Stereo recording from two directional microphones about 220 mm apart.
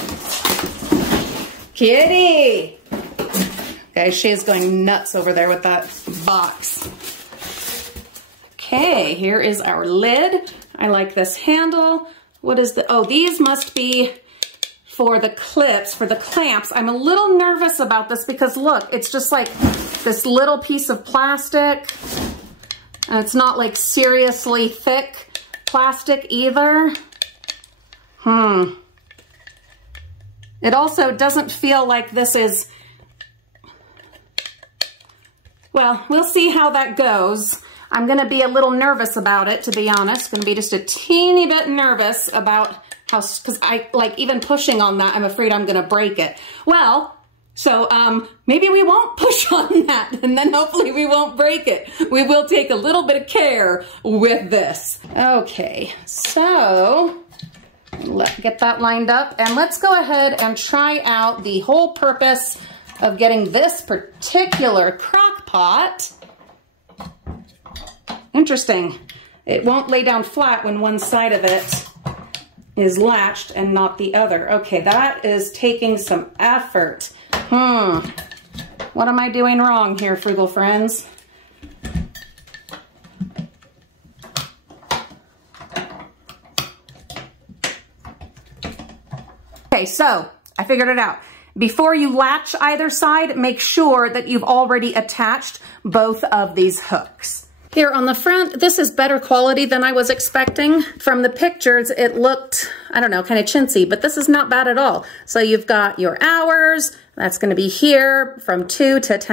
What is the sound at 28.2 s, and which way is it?
Speech, 20° right (ahead or behind).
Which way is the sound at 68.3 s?
20° right (ahead or behind).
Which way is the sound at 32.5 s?
30° right (ahead or behind).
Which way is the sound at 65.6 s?
30° right (ahead or behind).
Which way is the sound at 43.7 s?
25° right (ahead or behind).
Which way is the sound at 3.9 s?
35° right (ahead or behind).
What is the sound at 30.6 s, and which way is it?
Speech, 20° right (ahead or behind).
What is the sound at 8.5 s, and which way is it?
A woman's voice, 25° right (ahead or behind).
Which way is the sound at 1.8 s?
35° right (ahead or behind).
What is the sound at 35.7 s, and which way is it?
Speech, 30° right (ahead or behind).